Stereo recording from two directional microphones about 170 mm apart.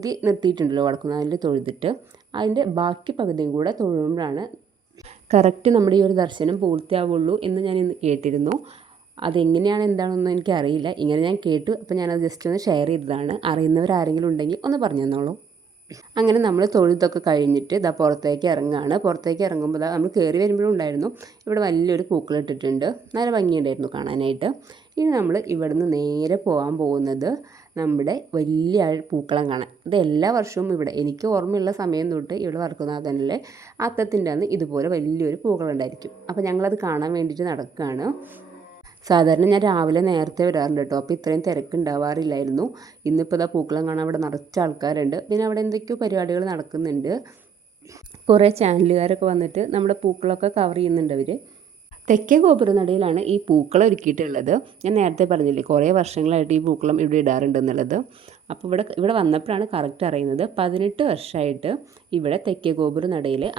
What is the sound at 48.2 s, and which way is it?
A woman's voice, 35° right (ahead or behind).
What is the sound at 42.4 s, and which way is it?
A woman's voice, 20° right (ahead or behind).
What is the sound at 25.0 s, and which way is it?
Speech, 20° right (ahead or behind).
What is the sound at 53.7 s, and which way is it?
Speech, 45° right (ahead or behind).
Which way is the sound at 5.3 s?
40° right (ahead or behind).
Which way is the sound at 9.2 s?
30° right (ahead or behind).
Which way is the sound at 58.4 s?
35° right (ahead or behind).